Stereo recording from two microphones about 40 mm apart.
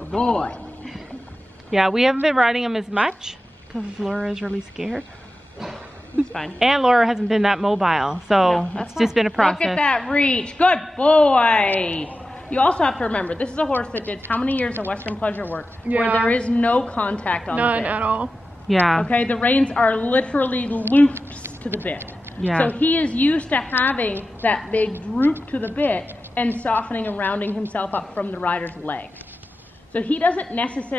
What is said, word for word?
boy. Yeah, we haven't been riding him as much because Laura is really scared. It's fine. And Laura hasn't been that mobile, so no, it's fine. Just been a process. Look at that reach. Good boy. You also have to remember, this is a horse that did how many years of Western Pleasure work yeah. where there is no contact on None the bit. None at all. Yeah. Okay, the reins are literally loops to the bit. Yeah. So he is used to having that big droop to the bit and softening and rounding himself up from the rider's leg. So he doesn't necessarily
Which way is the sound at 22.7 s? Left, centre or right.
Left.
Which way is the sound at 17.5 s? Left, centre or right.
Right.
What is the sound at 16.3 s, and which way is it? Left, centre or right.
A woman's voice, left.